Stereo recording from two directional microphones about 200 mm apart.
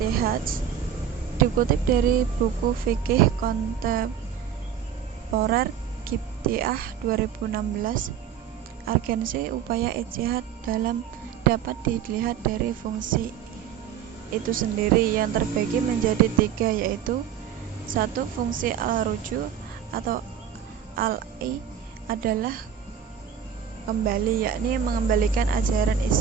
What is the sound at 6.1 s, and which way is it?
A woman's voice, 45° right (ahead or behind).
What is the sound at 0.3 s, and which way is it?
A woman's voice, 45° right (ahead or behind).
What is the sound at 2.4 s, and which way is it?
A woman's voice, 40° right (ahead or behind).